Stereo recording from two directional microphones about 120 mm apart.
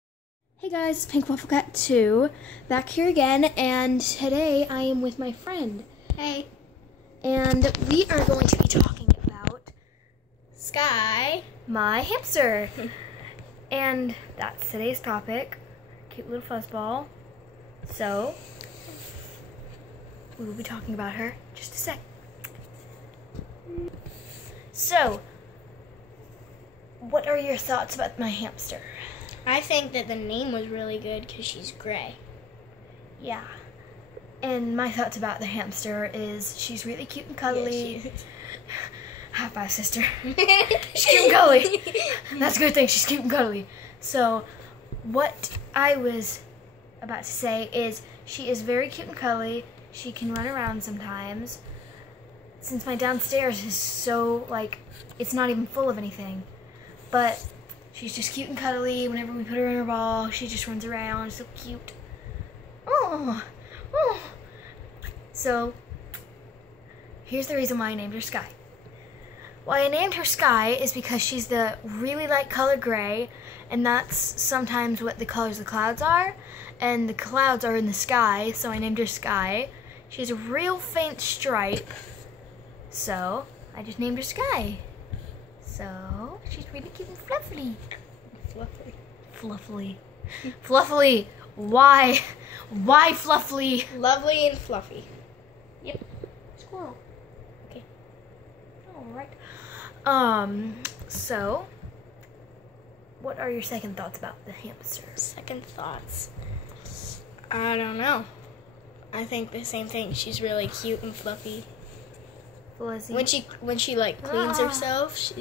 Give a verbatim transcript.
Hey guys, Pink Waffle Cat two, back here again, and today I am with my friend. Hey. And we are going to be talking about Sky, my hamster. And that's today's topic. Cute little fuzzball. So, we will be talking about her in just a sec. So, what are your thoughts about my hamster? I think that the name was really good because she's gray. Yeah. And my thoughts about the hamster is she's really cute and cuddly. Yeah, high five, sister. She's cute and cuddly. That's a good thing. She's cute and cuddly. So, what I was about to say is she is very cute and cuddly. She can run around sometimes. Since my downstairs is so, like, it's not even full of anything. But she's just cute and cuddly. Whenever we put her in her ball, she just runs around. So cute. Oh, oh. So, here's the reason why I named her Sky. Why I named her Sky is because she's the really light color gray, and that's sometimes what the colors of the clouds are. And the clouds are in the sky, so I named her Sky. She has a real faint stripe, so I just named her Sky. So, she's really cute and fluffy. Fluffy. Fluffy. Fluffy. Why? Why fluffy? Lovely and fluffy. Yep. Squirrel. Okay. Alright. Um, so, what are your second thoughts about the hamster? Second thoughts? I don't know. I think the same thing. She's really cute and fluffy. Fuzzy. When she, when she like cleans ah. herself, she's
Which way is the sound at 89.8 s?
15° right (ahead or behind).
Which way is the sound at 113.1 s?
45° left (ahead or behind).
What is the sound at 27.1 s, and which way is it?
A woman's voice, 25° right (ahead or behind).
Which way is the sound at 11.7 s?
40° right (ahead or behind).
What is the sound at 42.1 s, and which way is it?
A woman's voice, 25° right (ahead or behind).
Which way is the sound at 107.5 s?
50° left (ahead or behind).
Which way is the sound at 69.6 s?
15° right (ahead or behind).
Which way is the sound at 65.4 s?
20° right (ahead or behind).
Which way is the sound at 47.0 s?
25° right (ahead or behind).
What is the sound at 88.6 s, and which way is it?
Speech, 65° left (ahead or behind).